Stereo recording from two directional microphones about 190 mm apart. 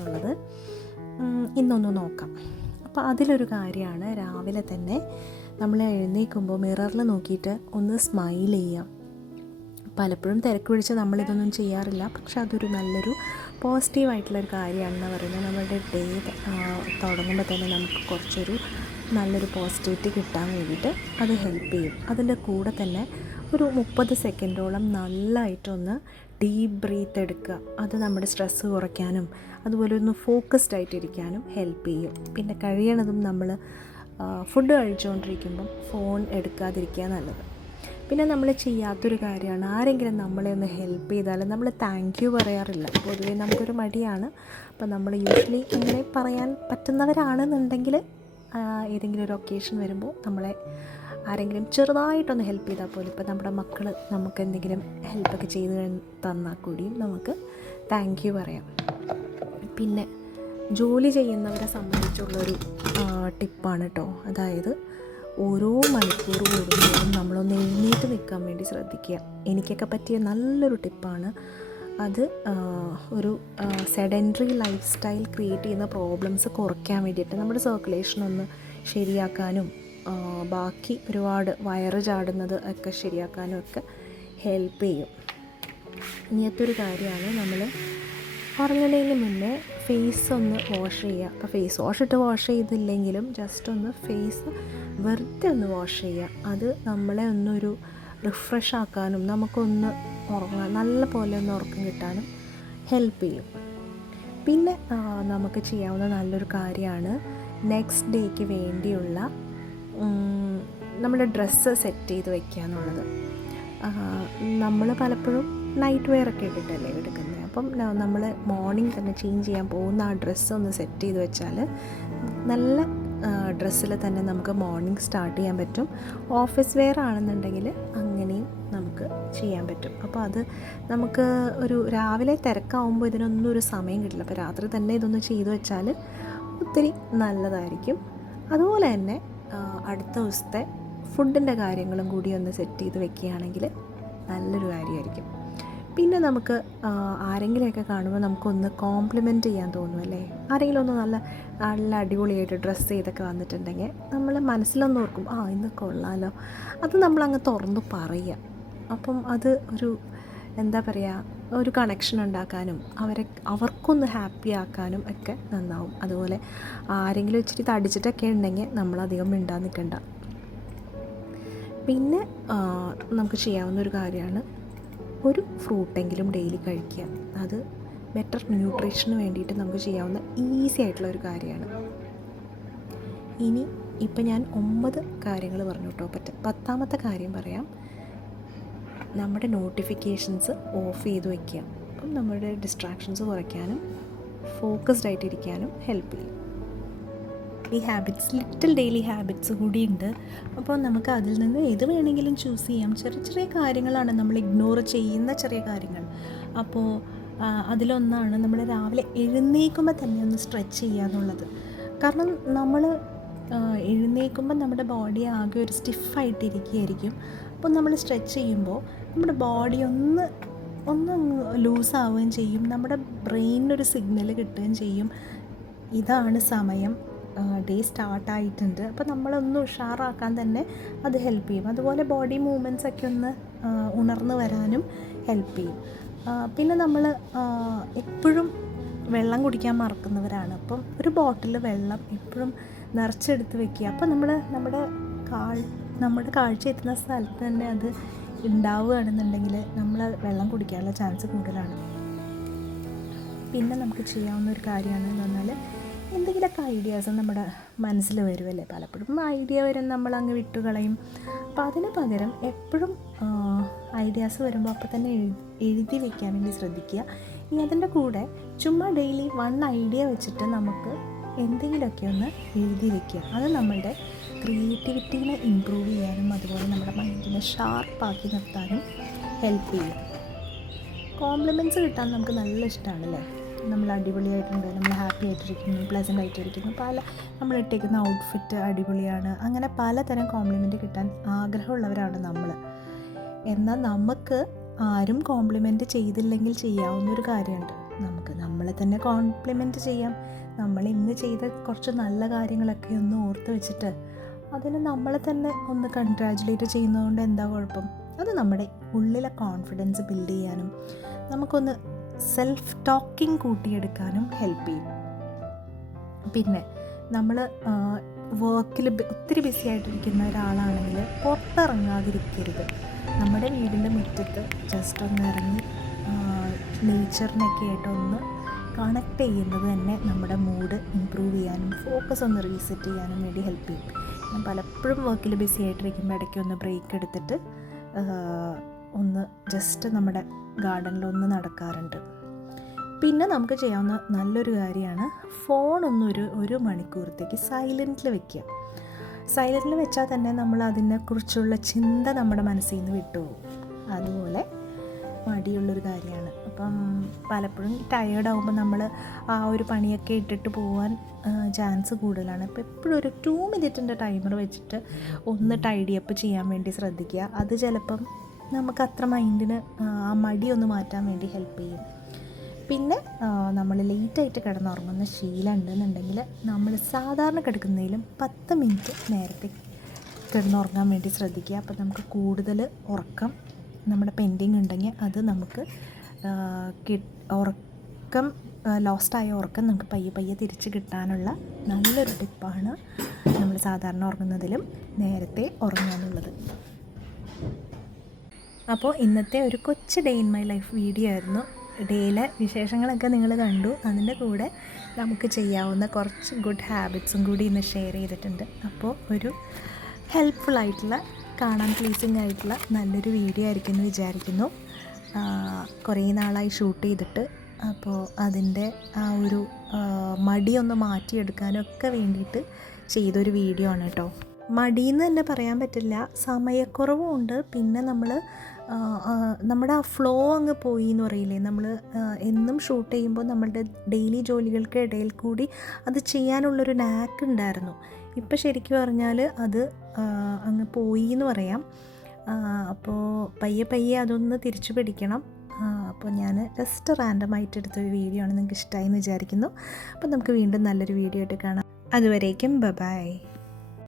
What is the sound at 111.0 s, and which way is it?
A woman's voice, 10° left (ahead or behind).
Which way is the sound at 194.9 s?
5° left (ahead or behind).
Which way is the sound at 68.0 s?
5° left (ahead or behind).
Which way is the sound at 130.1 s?
5° left (ahead or behind).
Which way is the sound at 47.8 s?
15° left (ahead or behind).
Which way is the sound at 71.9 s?
10° left (ahead or behind).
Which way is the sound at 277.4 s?
25° left (ahead or behind).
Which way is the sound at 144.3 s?
5° left (ahead or behind).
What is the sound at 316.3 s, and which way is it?
Speech, 15° left (ahead or behind).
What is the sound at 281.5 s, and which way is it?
A woman's voice, 15° left (ahead or behind).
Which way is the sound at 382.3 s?
15° left (ahead or behind).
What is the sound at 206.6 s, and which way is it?
A woman's voice, 30° left (ahead or behind).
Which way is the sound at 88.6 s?
5° left (ahead or behind).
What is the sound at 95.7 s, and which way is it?
A woman's voice, 5° left (ahead or behind).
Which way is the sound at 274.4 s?
15° left (ahead or behind).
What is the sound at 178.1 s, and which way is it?
A woman's voice, 5° left (ahead or behind).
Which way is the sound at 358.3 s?
10° left (ahead or behind).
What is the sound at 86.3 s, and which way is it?
Speech, 10° left (ahead or behind).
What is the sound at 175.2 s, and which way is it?
A woman's voice, 5° left (ahead or behind).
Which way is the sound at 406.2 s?
10° left (ahead or behind).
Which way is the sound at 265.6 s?
20° left (ahead or behind).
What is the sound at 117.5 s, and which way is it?
A woman's voice, 5° left (ahead or behind).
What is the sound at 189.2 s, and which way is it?
A woman's voice, 5° left (ahead or behind).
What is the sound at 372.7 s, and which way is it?
A woman's voice, 15° left (ahead or behind).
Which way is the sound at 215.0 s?
25° left (ahead or behind).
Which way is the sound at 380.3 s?
20° left (ahead or behind).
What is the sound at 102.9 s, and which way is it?
Speech, 20° left (ahead or behind).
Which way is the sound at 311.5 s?
20° left (ahead or behind).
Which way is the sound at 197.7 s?
15° left (ahead or behind).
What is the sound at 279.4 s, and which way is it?
A woman's voice, 20° left (ahead or behind).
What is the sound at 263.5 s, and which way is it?
Music, 15° left (ahead or behind).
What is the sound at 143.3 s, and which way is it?
Music, 10° left (ahead or behind).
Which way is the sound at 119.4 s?
5° left (ahead or behind).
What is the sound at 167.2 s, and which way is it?
A woman's voice, 10° left (ahead or behind).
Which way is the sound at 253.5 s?
10° left (ahead or behind).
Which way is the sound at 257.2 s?
10° left (ahead or behind).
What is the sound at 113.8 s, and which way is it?
A woman's voice, 5° left (ahead or behind).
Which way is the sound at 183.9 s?
5° left (ahead or behind).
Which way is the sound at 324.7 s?
5° left (ahead or behind).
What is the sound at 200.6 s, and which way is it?
A woman's voice, 15° left (ahead or behind).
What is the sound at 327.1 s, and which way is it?
Speech, 15° left (ahead or behind).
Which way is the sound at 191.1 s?
5° left (ahead or behind).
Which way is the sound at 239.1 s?
Centre (ahead or behind).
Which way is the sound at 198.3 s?
5° left (ahead or behind).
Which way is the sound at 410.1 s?
20° left (ahead or behind).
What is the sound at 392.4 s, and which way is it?
A woman's voice, 10° left (ahead or behind).